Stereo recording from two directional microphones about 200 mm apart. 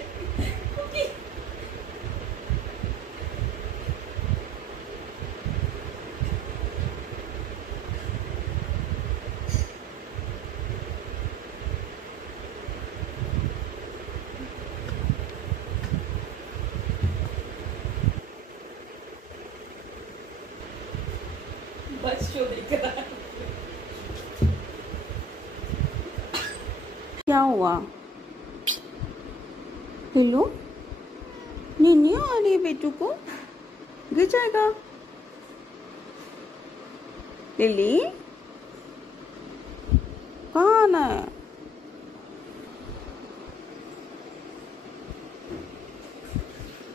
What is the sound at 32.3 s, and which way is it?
Speech, centre (ahead or behind).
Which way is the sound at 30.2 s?
20° right (ahead or behind).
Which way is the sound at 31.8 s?
20° right (ahead or behind).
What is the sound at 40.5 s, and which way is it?
Speech, 5° right (ahead or behind).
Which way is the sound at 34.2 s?
10° left (ahead or behind).